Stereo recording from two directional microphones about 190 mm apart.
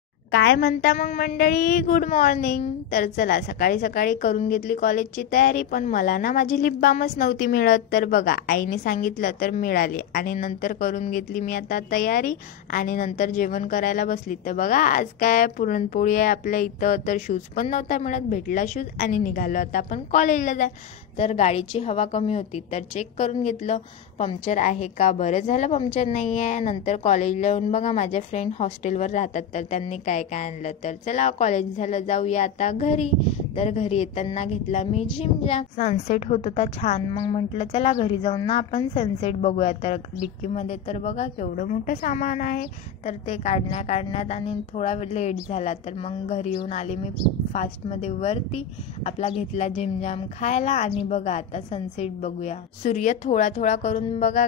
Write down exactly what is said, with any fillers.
काय म्हणता मग मंडळी, गुड मॉर्निंग. तर चला सकाळी सकाळी करून घेतली कॉलेजची तयारी. पण मला ना माझी लिप बामच नव्हती मिळत. तर बघा आईने सांगितलं तर मिळाली आणि नंतर करून घेतली मी आता तयारी आणि नंतर जेवण करायला बसली. तर बघा आज काय पुरणपोळी आहे आपल्या इथं. तर शूज पण नव्हता मिळत, भेटला शूज आणि निघालो आता आपण कॉलेजला जाय. तर गाडीची हवा कमी होती तर चेक करून घेतलं पंक्चर आहे का. बरं झालं पंक्चर नाही आहे. नंतर कॉलेजला येऊन बघा माझ्या फ्रेंड हॉस्टेलवर राहतात तर त्यांनी काय काय आणलं. तर चला कॉलेज झालं, जाऊया आता घरी. तर घरी येताना घेतला मी जिमजा. सनसेट होत होता छान. मग म्हटलं चला घरी जाऊन ना आपण सनसेट बघूया. तर डिक्कीमध्ये तर बघा केवढं मोठं सामान आहे. तर ते काढण्या काढण्यात आणि थोडा लेट झाला. तर मग घरी येऊन आले मी फास्टमध्ये वरती. आपला घेतला जिमजाम खायला आणि बघा आता सनसेट बघूया. सूर्य थोडा थोडा करून बघा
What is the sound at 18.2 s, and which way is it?
A woman's voice, 45° left (ahead or behind).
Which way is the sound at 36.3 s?
30° left (ahead or behind).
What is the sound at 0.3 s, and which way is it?
A woman's voice, 65° left (ahead or behind).